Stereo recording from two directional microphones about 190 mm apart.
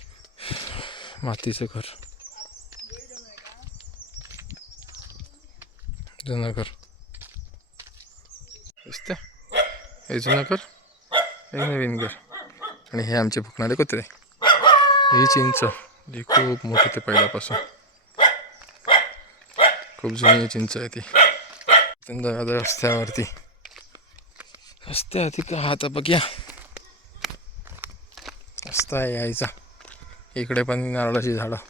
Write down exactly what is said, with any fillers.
मातीचं घर, जुनं घर दिसते, हे जुनं घर, हे नवीन घर. आणि हे आमचे भुकणारे कुत्रे. ही चिंच जी खूप मोठी ते पहिल्यापासून खूप जुनी चिंच आहे ती. त्यांच्या रस्त्यावरती रस्त्यावरती का आता बघूया रस्ता आहे यायचा. इकडे पण नारळाची झाडं,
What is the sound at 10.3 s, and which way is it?
Speech, 5° left (ahead or behind).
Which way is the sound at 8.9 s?
Centre (ahead or behind).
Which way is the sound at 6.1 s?
25° left (ahead or behind).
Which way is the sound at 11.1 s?
20° right (ahead or behind).